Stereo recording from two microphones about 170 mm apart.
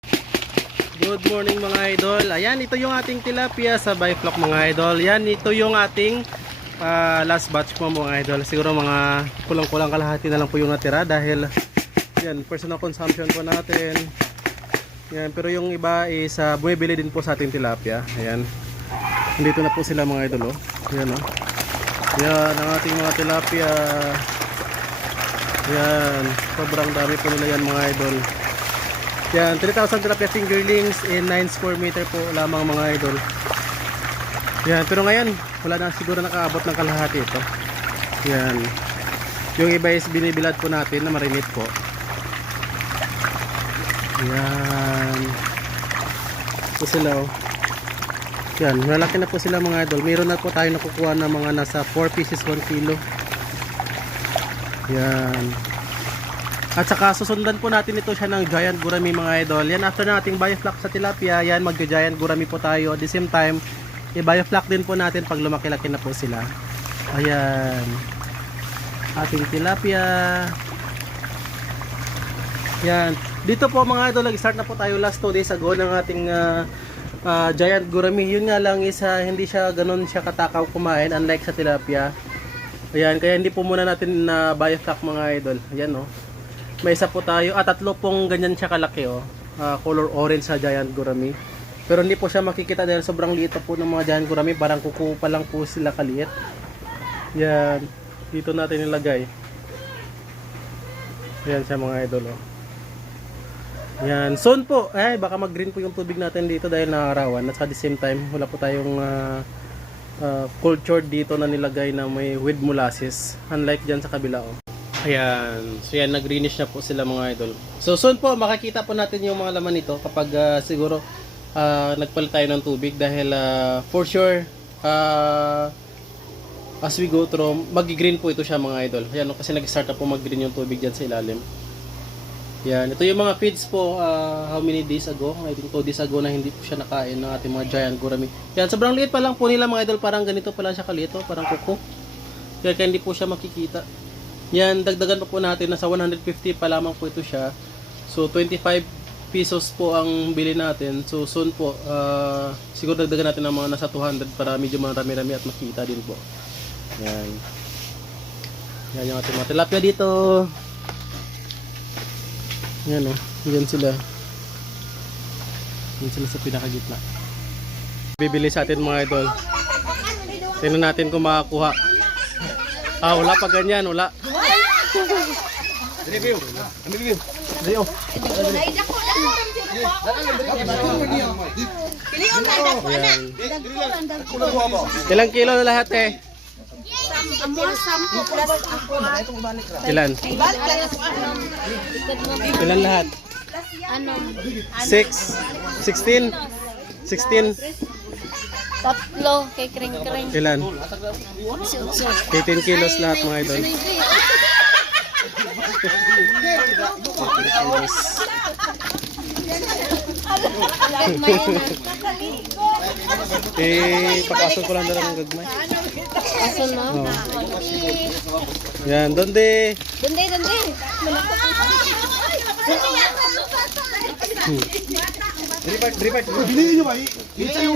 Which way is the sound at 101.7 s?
5° left (ahead or behind).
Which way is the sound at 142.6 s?
Centre (ahead or behind).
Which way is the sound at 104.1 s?
10° left (ahead or behind).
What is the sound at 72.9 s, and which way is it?
Speech, 20° left (ahead or behind).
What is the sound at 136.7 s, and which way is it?
Speech, centre (ahead or behind).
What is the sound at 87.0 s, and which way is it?
Speech, 10° left (ahead or behind).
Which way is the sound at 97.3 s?
5° left (ahead or behind).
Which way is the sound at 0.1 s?
55° left (ahead or behind).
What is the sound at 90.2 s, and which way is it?
Speech, 15° left (ahead or behind).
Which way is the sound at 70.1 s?
Centre (ahead or behind).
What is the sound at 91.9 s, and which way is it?
Speech, 20° left (ahead or behind).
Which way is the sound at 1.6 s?
5° left (ahead or behind).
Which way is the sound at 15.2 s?
15° left (ahead or behind).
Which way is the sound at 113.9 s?
10° left (ahead or behind).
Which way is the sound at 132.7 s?
Centre (ahead or behind).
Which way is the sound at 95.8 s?
5° left (ahead or behind).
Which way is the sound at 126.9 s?
Centre (ahead or behind).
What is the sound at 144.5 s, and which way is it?
Speech, centre (ahead or behind).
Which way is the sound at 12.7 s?
20° left (ahead or behind).